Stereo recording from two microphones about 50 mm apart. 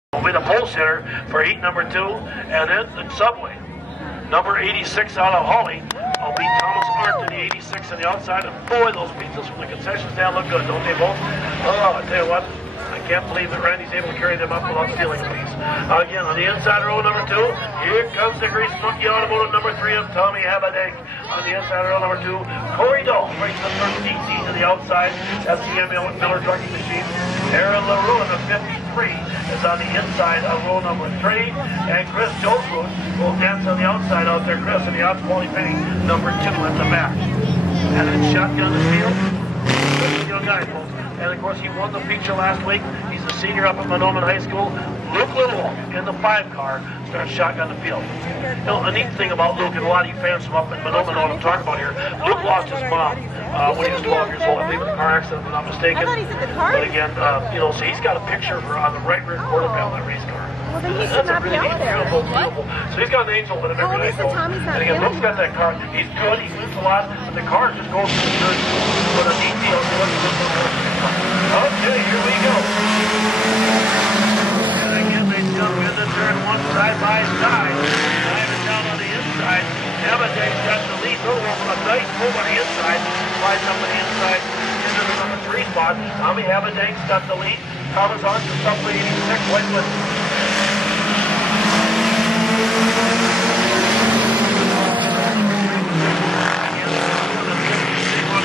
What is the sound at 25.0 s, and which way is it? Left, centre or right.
Speech, left.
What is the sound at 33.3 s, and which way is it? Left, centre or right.
Speech, left.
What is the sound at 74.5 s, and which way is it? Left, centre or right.
Vehicle, right.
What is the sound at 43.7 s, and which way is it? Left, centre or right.
Speech, right.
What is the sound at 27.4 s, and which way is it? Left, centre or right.
Speech, centre.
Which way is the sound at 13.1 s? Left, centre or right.
Left.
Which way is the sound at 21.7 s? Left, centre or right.
Left.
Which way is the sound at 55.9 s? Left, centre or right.
Centre.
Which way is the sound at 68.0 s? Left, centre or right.
Centre.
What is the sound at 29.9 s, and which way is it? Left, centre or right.
Speech, left.